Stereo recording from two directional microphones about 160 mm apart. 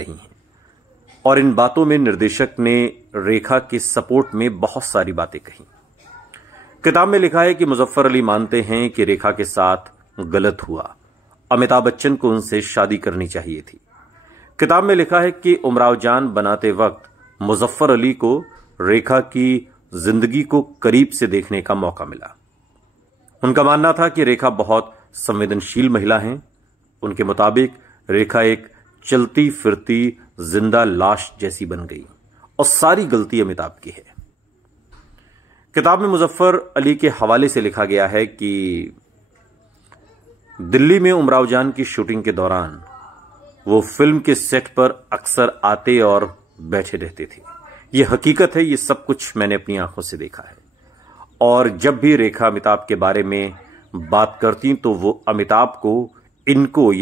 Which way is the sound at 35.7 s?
20° right (ahead or behind).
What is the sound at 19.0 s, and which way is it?
Speech, 15° right (ahead or behind).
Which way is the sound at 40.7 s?
15° right (ahead or behind).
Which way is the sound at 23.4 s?
15° right (ahead or behind).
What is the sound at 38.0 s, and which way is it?
Speech, 20° right (ahead or behind).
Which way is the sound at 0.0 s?
25° right (ahead or behind).